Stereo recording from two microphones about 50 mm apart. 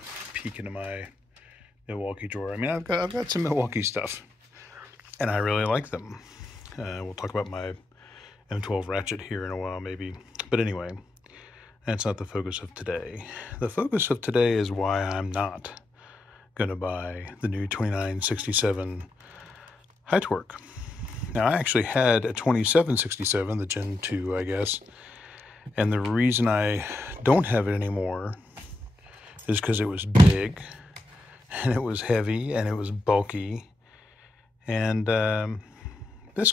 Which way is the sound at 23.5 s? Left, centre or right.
Right.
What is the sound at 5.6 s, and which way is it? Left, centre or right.
Speech, right.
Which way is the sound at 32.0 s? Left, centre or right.
Centre.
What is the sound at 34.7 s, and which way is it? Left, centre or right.
Speech, centre.